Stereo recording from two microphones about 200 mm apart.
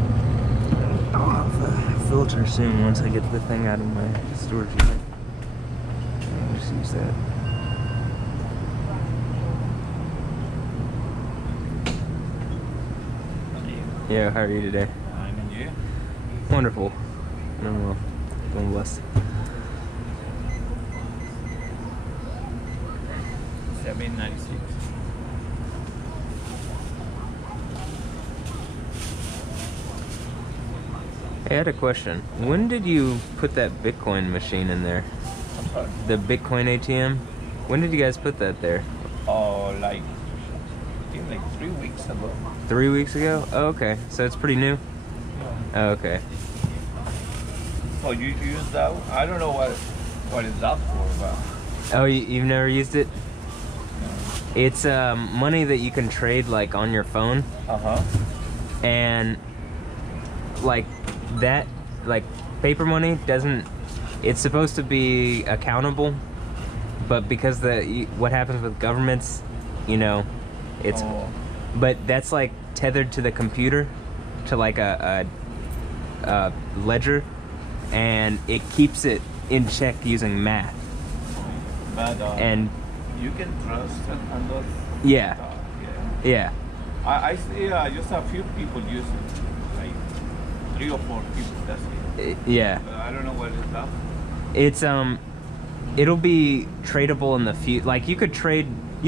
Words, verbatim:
I'll have the filter soon once I get the thing out of my storage unit. I'll just use that. Yeah, how are you today? Fine, and you? Wonderful. I'm well. I'm blessed. seven ninety-six. Hey, I had a question. When did you put that Bitcoin machine in there? I'm sorry? The Bitcoin A T M? When did you guys put that there? Oh, like, I think like three weeks ago. Three weeks ago? Oh, okay. So it's pretty new? Yeah. Oh, okay. Oh, you use that one? I don't know what what it's up for, but... Oh, you, you've never used it? No. It's um, money that you can trade, like, on your phone. Uh-huh. And, like, that, like, paper money doesn't... It's supposed to be accountable, but because the what happens with governments, you know, it's... Oh. But that's, like, tethered to the computer, to, like, a, a, a ledger, and it keeps it in check using math. But, uh, and you can trust on those yeah. stuff. Yeah. Yeah. I, I see uh, just a few people use it, like three or four people, that's it. Yeah. But I don't know what it's up. It's, um, it'll be tradable in the future. Like, you could trade...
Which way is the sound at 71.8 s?
20° right (ahead or behind).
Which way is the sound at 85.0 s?
20° right (ahead or behind).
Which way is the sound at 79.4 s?
20° right (ahead or behind).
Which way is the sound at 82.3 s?
20° right (ahead or behind).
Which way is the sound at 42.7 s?
20° right (ahead or behind).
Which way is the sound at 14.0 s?
20° right (ahead or behind).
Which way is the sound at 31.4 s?
20° right (ahead or behind).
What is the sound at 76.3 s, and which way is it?
Speech, 20° right (ahead or behind).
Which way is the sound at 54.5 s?
20° right (ahead or behind).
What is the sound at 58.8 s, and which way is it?
Speech, 20° right (ahead or behind).